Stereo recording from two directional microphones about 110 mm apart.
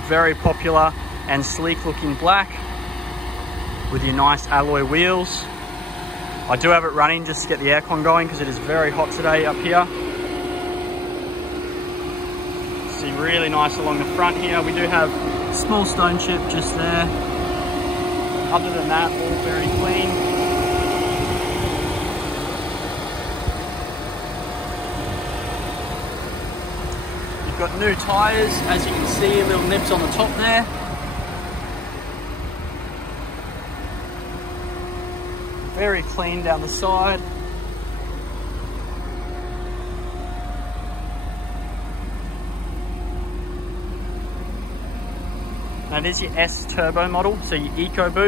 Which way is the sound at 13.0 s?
10° right (ahead or behind).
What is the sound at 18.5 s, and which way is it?
Speech, 20° right (ahead or behind).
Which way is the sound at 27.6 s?
15° right (ahead or behind).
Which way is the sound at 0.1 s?
15° right (ahead or behind).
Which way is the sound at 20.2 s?
30° right (ahead or behind).